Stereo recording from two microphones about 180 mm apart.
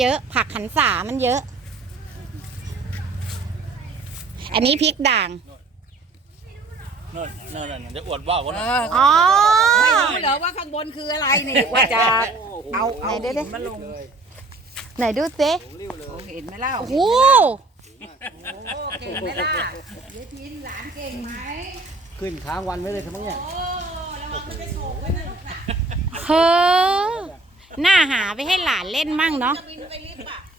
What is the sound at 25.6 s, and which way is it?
Chicken, 35° right (ahead or behind).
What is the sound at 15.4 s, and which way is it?
Speech, centre (ahead or behind).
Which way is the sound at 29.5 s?
35° right (ahead or behind).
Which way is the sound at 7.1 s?
45° right (ahead or behind).